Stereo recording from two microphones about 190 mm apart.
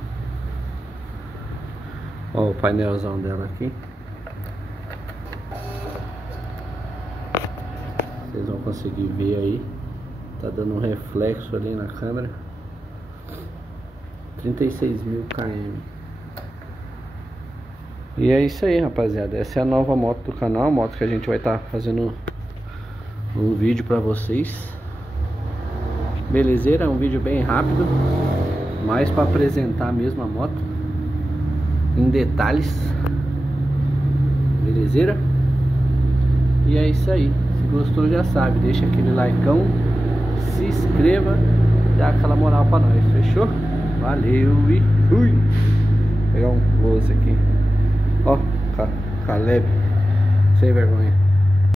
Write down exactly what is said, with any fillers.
Ó, o painelzão dela aqui. Vocês vão conseguir ver aí. Tá dando um reflexo ali na câmera. trinta e seis mil quilômetros. E é isso aí, rapaziada. Essa é a nova moto do canal. A moto que a gente vai estar tá fazendo um vídeo pra vocês. Belezeira, é um vídeo bem rápido. Mais pra apresentar mesmo a moto em detalhes. Belezeira? E é isso aí. Se gostou já sabe, deixa aquele likeão, se inscreva, dá aquela moral pra nós, fechou? Valeu e fui! Vou pegar um close aqui. Ó, Caleb, sem vergonha.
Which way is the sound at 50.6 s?
5° right (ahead or behind).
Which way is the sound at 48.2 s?
5° left (ahead or behind).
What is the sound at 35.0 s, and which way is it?
Speech, 5° left (ahead or behind).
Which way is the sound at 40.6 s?
5° left (ahead or behind).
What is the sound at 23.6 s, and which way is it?
Speech, 5° left (ahead or behind).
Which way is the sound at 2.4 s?
5° right (ahead or behind).